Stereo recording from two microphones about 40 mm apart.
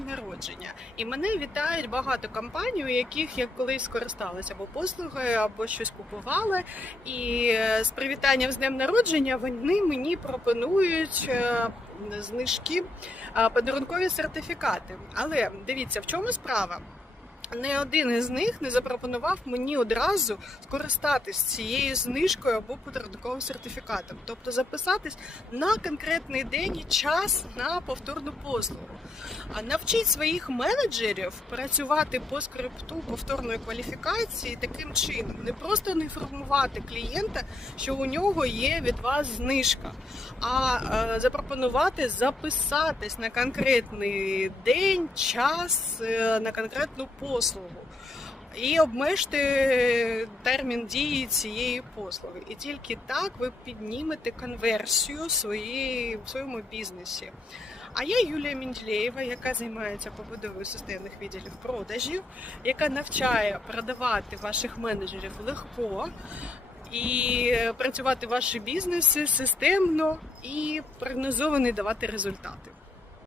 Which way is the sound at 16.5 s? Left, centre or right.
Right.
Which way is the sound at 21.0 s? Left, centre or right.
Centre.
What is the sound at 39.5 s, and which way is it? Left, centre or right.
Speech, centre.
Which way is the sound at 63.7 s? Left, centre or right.
Right.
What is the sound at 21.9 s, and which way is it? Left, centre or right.
Speech, centre.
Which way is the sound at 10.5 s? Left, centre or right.
Right.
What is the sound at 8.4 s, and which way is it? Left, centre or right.
Speech, right.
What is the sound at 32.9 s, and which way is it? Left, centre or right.
Speech, centre.